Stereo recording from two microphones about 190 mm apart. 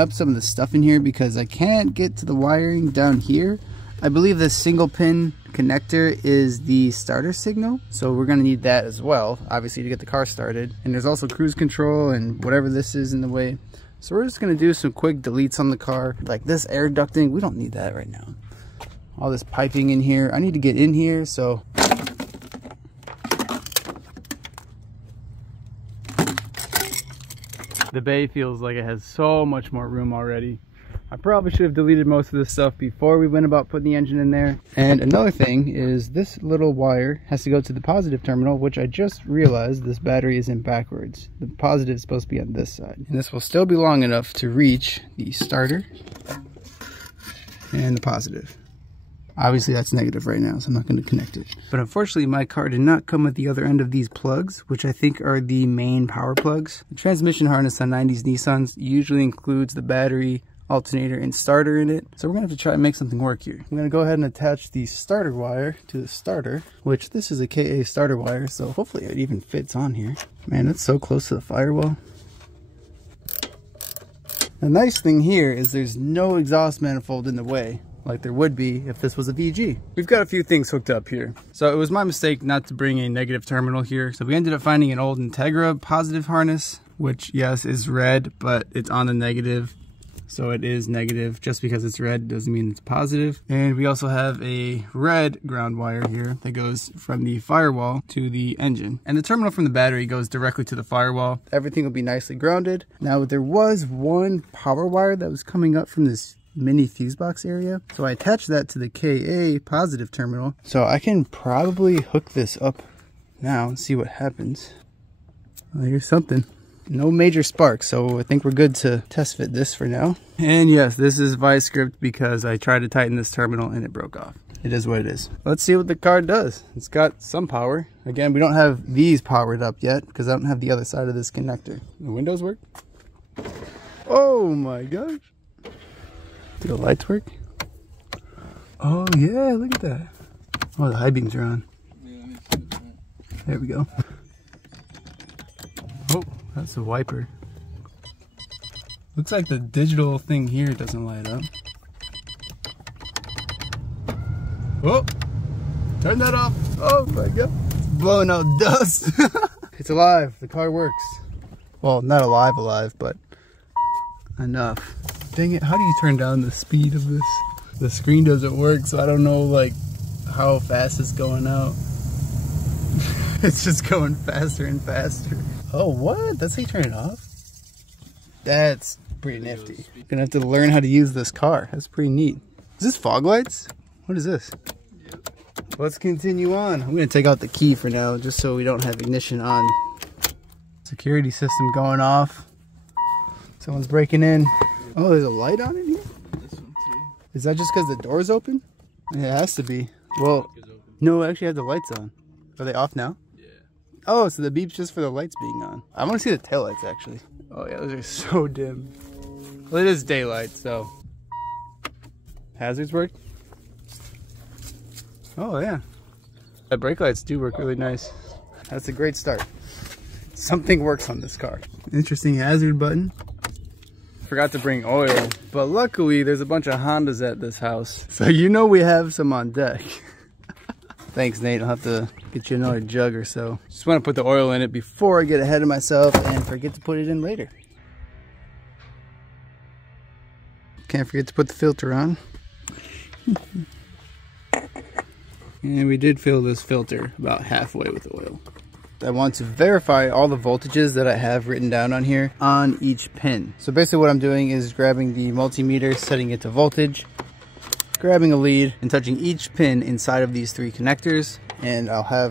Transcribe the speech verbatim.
up some of the stuff in here because I can't get to the wiring down here. I believe this single pin connector is the starter signal, so we're going to need that as well, obviously, to get the car started. And there's also cruise control and whatever this is in the way. So we're just going to do some quick deletes on the car. Like this air ducting, we don't need that right now. All this piping in here, I need to get in here, so the bay feels like it has so much more room already. I probably should have deleted most of this stuff before we went about putting the engine in there. And another thing is this little wire has to go to the positive terminal, which I just realized this battery is in backwards. The positive is supposed to be on this side. And this will still be long enough to reach the starter and the positive. Obviously that's negative right now, so I'm not going to connect it. But unfortunately my car did not come with the other end of these plugs, which I think are the main power plugs. The transmission harness on nineties Nissans usually includes the battery, alternator, and starter in it. So we're gonna have to try and make something work here. I'm gonna go ahead and attach the starter wire to the starter, which this is a K A starter wire, so hopefully it even fits on here. Man, it's so close to the firewall. The nice thing here is there's no exhaust manifold in the way, like there would be if this was a V G. We've got a few things hooked up here. So it was my mistake not to bring a negative terminal here. So we ended up finding an old Integra positive harness, which yes is red, but it's on the negative. So it is negative. Just because it's red doesn't mean it's positive. And we also have a red ground wire here that goes from the firewall to the engine. And the terminal from the battery goes directly to the firewall. Everything will be nicely grounded. Now there was one power wire that was coming up from this mini fuse box area. So I attached that to the K A positive terminal. So I can probably hook this up now and see what happens. Well, here's something. No major sparks, so I think we're good to test fit this for now. And yes, this is Vise-Grip because I tried to tighten this terminal and it broke off. It is what it is. Let's see what the car does. It's got some power. Again, we don't have these powered up yet because I don't have the other side of this connector. The windows work? Oh my gosh. Do the lights work? Oh yeah, look at that. Oh, the high beams are on. There we go. Oh. That's a wiper. Looks like the digital thing here doesn't light up. Oh! Turn that off! Oh my god! It's blowing out dust! It's alive! The car works. Well, not alive alive, but enough. Dang it, how do you turn down the speed of this? The screen doesn't work, so I don't know like how fast it's going out. It's just going faster and faster. Oh, what? That's how you turn it off? That's pretty nifty. Gonna have to learn how to use this car. That's pretty neat. Is this fog lights? What is this? Yep. Let's continue on. I'm gonna take out the key for now, just so we don't have ignition on. Security system going off. Someone's breaking in. Oh, there's a light on it here? This one too. Is that just because the door's open? Yeah, it has to be. Well, no, I actually have the lights on. Are they off now? Oh, so the beep's just for the lights being on. I want to see the taillights actually. Oh yeah, those are so dim. Well, it is daylight, so. Hazards work? Oh yeah. The brake lights do work really nice. That's a great start. Something works on this car. Interesting hazard button. Forgot to bring oil, but luckily there's a bunch of Hondas at this house. So you know we have some on deck. Thanks, Nate. I'll have to get you another jug or so. Just want to put the oil in it before I get ahead of myself and forget to put it in later. Can't forget to put the filter on. And we did fill this filter about halfway with oil. I want to verify all the voltages that I have written down on here on each pin. So basically what I'm doing is grabbing the multimeter, setting it to voltage, grabbing a lead and touching each pin inside of these three connectors, and I'll have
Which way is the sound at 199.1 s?
20° right (ahead or behind).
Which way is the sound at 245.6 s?
45° left (ahead or behind).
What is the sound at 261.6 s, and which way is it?
Speech, 15° right (ahead or behind).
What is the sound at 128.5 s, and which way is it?
Speech, 10° right (ahead or behind).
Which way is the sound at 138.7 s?
10° left (ahead or behind).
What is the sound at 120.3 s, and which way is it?
Speech, 25° right (ahead or behind).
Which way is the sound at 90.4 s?
50° left (ahead or behind).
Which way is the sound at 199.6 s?
10° right (ahead or behind).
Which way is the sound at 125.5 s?
15° right (ahead or behind).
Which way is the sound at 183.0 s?
Centre (ahead or behind).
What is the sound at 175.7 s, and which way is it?
Speech, 25° left (ahead or behind).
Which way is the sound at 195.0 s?
45° right (ahead or behind).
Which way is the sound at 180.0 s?
45° right (ahead or behind).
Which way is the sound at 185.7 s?
15° left (ahead or behind).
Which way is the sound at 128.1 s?
30° right (ahead or behind).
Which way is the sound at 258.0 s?
5° right (ahead or behind).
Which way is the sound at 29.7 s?
15° right (ahead or behind).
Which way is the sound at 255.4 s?
5° right (ahead or behind).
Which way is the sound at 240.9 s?
Centre (ahead or behind).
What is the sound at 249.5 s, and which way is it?
Speech, 5° right (ahead or behind).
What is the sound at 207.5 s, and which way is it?
Speech, 5° left (ahead or behind).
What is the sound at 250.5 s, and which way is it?
Speech, 10° left (ahead or behind).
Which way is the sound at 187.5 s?
15° left (ahead or behind).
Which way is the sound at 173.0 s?
30° left (ahead or behind).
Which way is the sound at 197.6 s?
25° right (ahead or behind).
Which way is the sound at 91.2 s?
60° left (ahead or behind).